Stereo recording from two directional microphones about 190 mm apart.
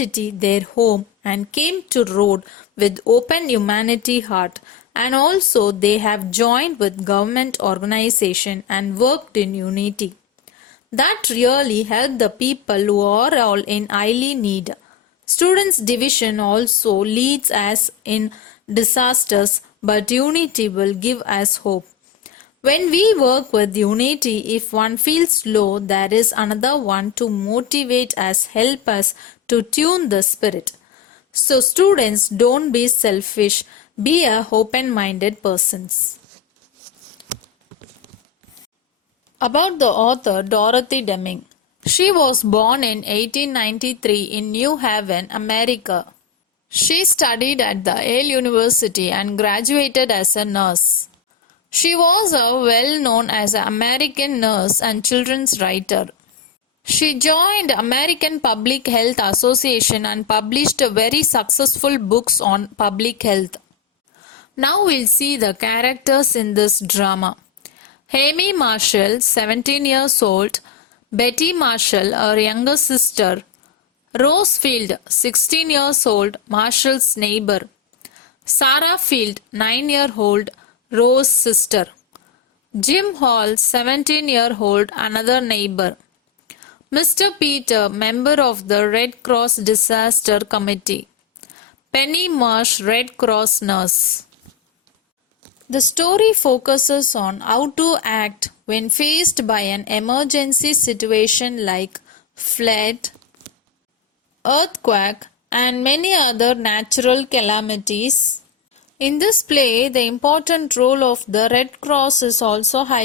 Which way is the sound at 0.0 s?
40° left (ahead or behind).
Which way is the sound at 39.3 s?
40° left (ahead or behind).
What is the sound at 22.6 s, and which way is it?
A woman's voice, 45° left (ahead or behind).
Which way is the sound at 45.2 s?
45° left (ahead or behind).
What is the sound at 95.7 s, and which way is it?
A woman's voice, 40° left (ahead or behind).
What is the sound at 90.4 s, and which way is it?
Speech, 55° left (ahead or behind).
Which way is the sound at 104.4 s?
40° left (ahead or behind).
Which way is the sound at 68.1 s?
55° left (ahead or behind).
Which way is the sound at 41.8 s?
50° left (ahead or behind).